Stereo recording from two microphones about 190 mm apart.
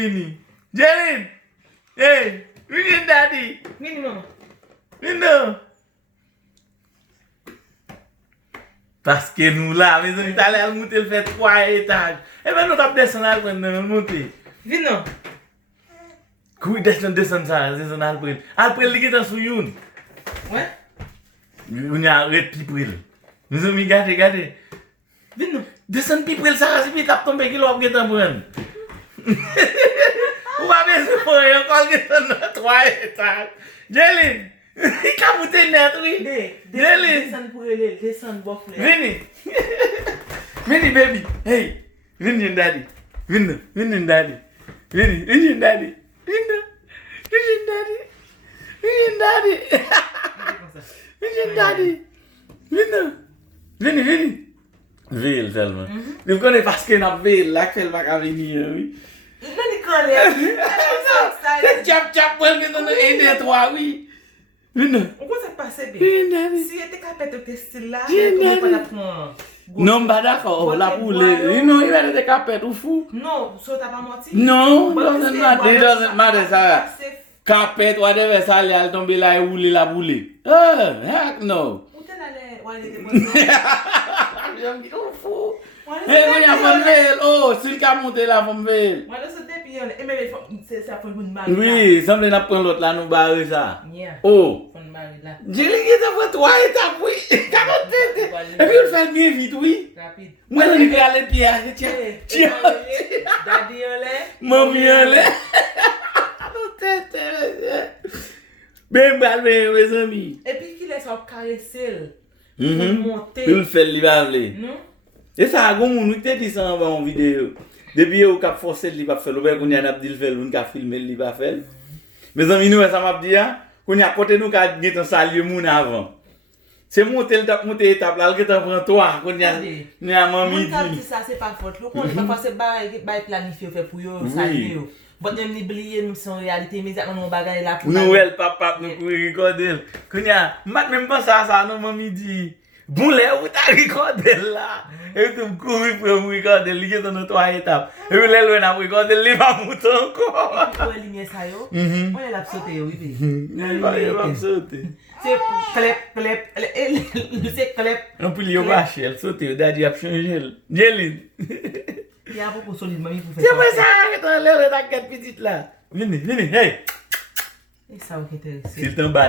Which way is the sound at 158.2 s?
20° right (ahead or behind).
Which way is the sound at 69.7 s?
30° left (ahead or behind).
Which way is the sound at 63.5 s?
25° left (ahead or behind).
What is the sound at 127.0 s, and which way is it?
A man's voice, 25° left (ahead or behind).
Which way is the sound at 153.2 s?
25° right (ahead or behind).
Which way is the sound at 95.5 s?
25° left (ahead or behind).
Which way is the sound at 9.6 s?
20° right (ahead or behind).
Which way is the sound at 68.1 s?
35° left (ahead or behind).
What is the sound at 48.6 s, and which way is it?
Speech, 20° left (ahead or behind).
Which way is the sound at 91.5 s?
25° left (ahead or behind).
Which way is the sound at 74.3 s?
25° left (ahead or behind).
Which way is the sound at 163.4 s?
15° right (ahead or behind).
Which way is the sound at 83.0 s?
20° left (ahead or behind).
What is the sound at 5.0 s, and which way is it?
A man's voice, 20° right (ahead or behind).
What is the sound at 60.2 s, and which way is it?
Speech, 25° left (ahead or behind).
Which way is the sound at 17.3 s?
20° right (ahead or behind).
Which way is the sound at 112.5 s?
25° left (ahead or behind).